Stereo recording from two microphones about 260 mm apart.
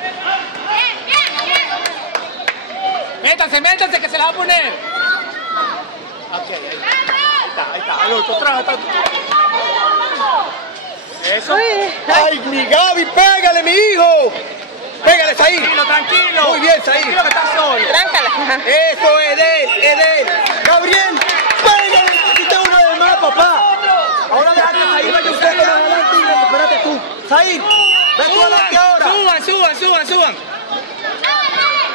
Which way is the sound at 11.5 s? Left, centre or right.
Centre.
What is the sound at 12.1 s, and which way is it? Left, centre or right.
A man's voice, left.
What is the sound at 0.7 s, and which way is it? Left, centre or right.
Chatter, right.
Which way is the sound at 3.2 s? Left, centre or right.
Centre.